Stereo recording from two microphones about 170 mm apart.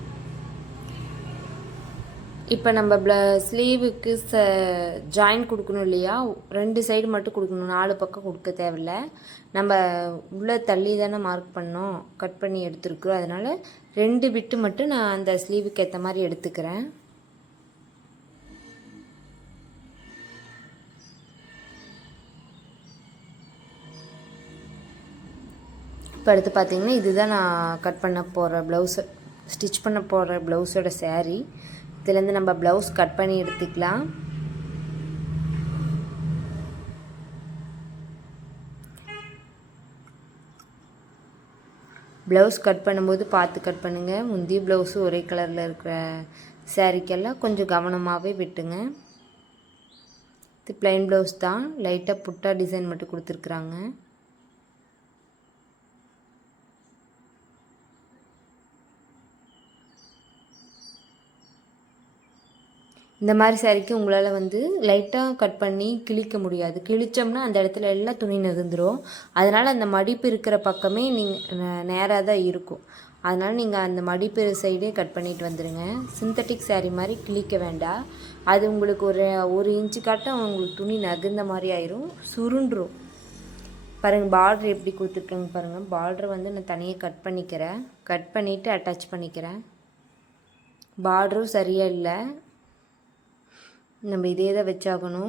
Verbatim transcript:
இப்போ நம்ம ப்ள ஸ்லீவுக்கு ச ஜாயின் கொடுக்கணும் இல்லையா, ரெண்டு சைடு மட்டும் கொடுக்கணும், நாலு பக்கம் கொடுக்க தேவையில்ல. நம்ம உள்ளே தள்ளி தானே மார்க் பண்ணோம், கட் பண்ணி எடுத்துருக்குறோம். அதனால் ரெண்டு பிட்டு மட்டும் நான் அந்த ஸ்லீவுக்கு ஏற்ற மாதிரி எடுத்துக்கிறேன். இப்போ அடுத்து பார்த்திங்கன்னா இதுதான் நான் கட் பண்ண போகிற ப்ளவுஸு, ஸ்டிச் பண்ண போகிற ப்ளவுஸோட சேரீ. இதுலேருந்து நம்ம ப்ளவுஸ் கட் பண்ணி எடுத்துக்கலாம். ப்ளவுஸ் கட் பண்ணும்போது பார்த்து கட் பண்ணுங்கள். முந்தி ப்ளவுஸு ஒரே கலரில் இருக்கிற சேரீக்கெல்லாம் கொஞ்சம் கவனமாகவே விட்டுங்க. இது ப்ளைன் ப்ளவுஸ் தான், லைட்டாக புட்டா டிசைன் மட்டும் கொடுத்துருக்குறாங்க. இந்த மாதிரி சாரிக்கு உங்களால் வந்து லைட்டாக கட் பண்ணி கிழிக்க முடியாது. கிழிச்சோம்னா அந்த இடத்துல எல்லாம் துணி நெருந்துடும். அதனால் அந்த மடிப்பு இருக்கிற பக்கமே நீங்கள் நேராக தான் இருக்கும். அதனால் நீங்கள் அந்த மடிப்பு சைடே கட் பண்ணிட்டு வந்துடுங்க. சிந்தட்டிக் சாரீ மாதிரி கிழிக்க வேண்டாம். அது உங்களுக்கு ஒரு ஒரு இன்ச்சு காட்ட உங்களுக்கு துணி நகுந்த மாதிரி ஆயிரும், சுருண்டுரும். பாருங்கள் பார்டர் எப்படி கொடுத்துருக்கேங்க பாருங்கள். பார்டர் வந்து நான் தனியாக கட் பண்ணிக்கிறேன். கட் பண்ணிவிட்டு அட்டாச் பண்ணிக்கிறேன். பார்டரும் சரியாக இல்லை, நம்ம இதே தான் வச்சாகணும்.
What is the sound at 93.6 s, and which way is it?
Speech, 10° right (ahead or behind).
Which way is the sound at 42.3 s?
15° right (ahead or behind).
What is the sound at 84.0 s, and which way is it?
Speech, 15° right (ahead or behind).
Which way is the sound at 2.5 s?
20° right (ahead or behind).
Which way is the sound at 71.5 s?
15° right (ahead or behind).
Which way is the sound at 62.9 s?
15° right (ahead or behind).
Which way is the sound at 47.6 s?
15° right (ahead or behind).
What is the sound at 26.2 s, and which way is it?
A woman's voice, 15° right (ahead or behind).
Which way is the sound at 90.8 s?
20° right (ahead or behind).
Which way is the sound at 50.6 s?
20° right (ahead or behind).